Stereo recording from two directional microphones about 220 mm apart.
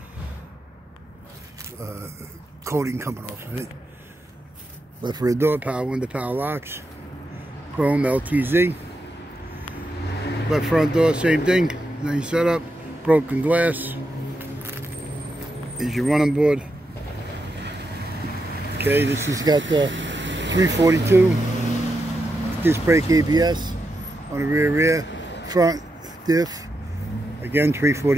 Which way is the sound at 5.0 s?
15° right (ahead or behind).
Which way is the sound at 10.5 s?
Centre (ahead or behind).